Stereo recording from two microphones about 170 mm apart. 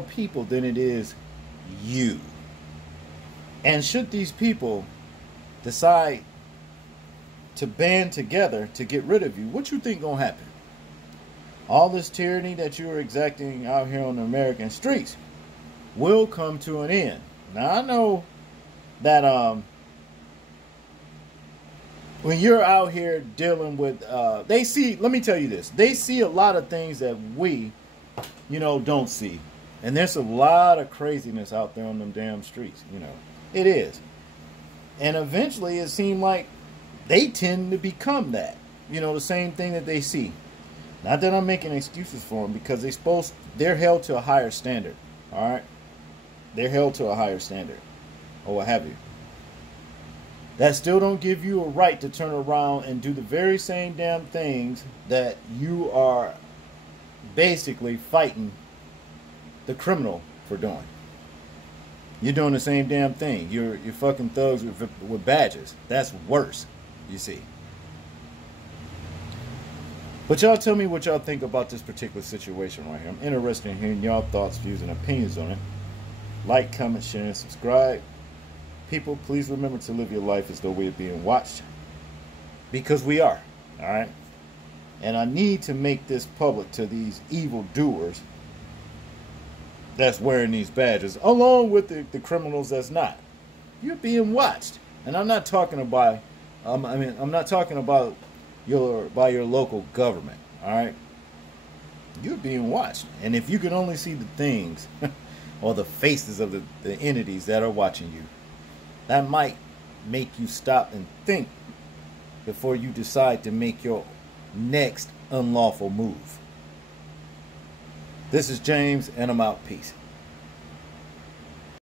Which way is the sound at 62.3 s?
25° right (ahead or behind).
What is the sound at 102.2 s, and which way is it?
Speech, 20° right (ahead or behind).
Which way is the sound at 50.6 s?
25° right (ahead or behind).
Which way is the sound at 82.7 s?
20° right (ahead or behind).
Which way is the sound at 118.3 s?
20° right (ahead or behind).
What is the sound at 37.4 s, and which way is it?
Speech, 20° right (ahead or behind).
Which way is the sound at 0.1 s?
25° right (ahead or behind).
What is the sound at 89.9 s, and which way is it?
A man's voice, 20° right (ahead or behind).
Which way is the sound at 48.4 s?
20° right (ahead or behind).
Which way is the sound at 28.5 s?
35° right (ahead or behind).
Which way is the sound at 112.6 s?
15° right (ahead or behind).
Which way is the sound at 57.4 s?
25° right (ahead or behind).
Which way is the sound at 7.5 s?
25° right (ahead or behind).